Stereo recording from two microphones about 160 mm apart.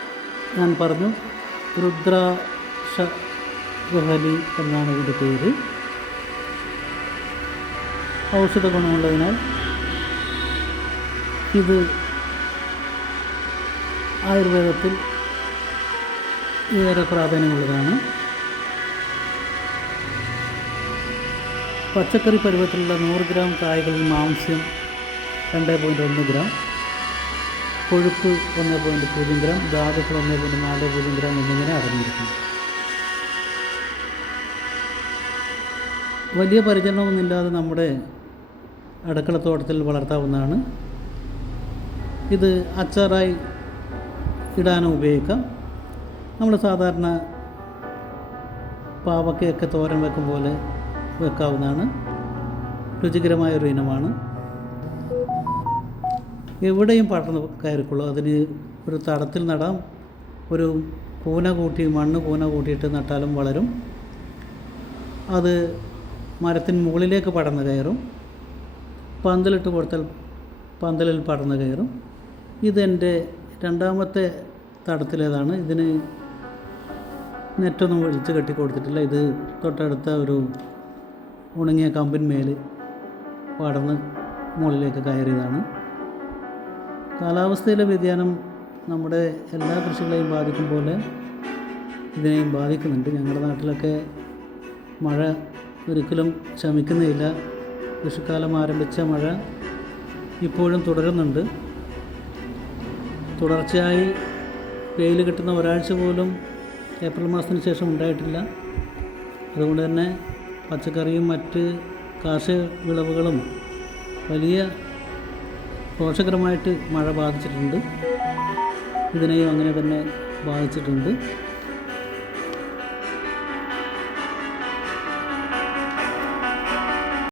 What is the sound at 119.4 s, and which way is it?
A man's voice, 40° left (ahead or behind).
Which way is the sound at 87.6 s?
Centre (ahead or behind).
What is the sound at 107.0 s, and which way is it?
Speech, 5° left (ahead or behind).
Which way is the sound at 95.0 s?
Centre (ahead or behind).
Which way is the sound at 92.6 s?
Centre (ahead or behind).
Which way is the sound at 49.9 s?
45° left (ahead or behind).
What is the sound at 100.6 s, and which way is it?
Speech, centre (ahead or behind).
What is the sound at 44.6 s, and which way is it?
A man's voice, 5° left (ahead or behind).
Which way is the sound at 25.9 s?
35° left (ahead or behind).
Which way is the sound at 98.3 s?
5° left (ahead or behind).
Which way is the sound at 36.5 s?
10° left (ahead or behind).